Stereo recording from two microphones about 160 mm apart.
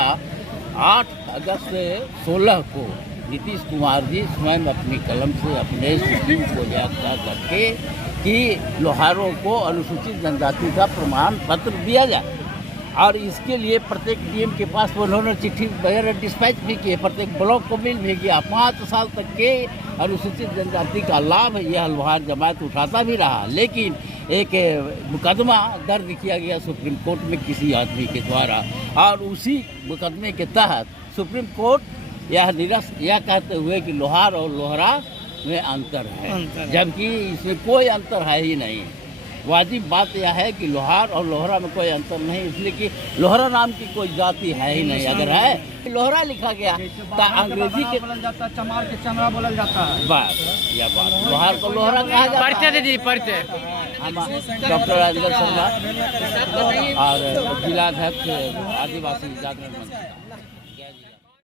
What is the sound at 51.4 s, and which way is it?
Speech, 50° right (ahead or behind).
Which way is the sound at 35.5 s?
45° right (ahead or behind).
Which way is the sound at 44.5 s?
55° right (ahead or behind).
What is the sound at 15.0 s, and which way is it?
Speech, 35° right (ahead or behind).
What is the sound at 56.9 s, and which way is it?
A man's voice, 30° right (ahead or behind).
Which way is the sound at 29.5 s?
50° right (ahead or behind).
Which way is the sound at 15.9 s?
55° right (ahead or behind).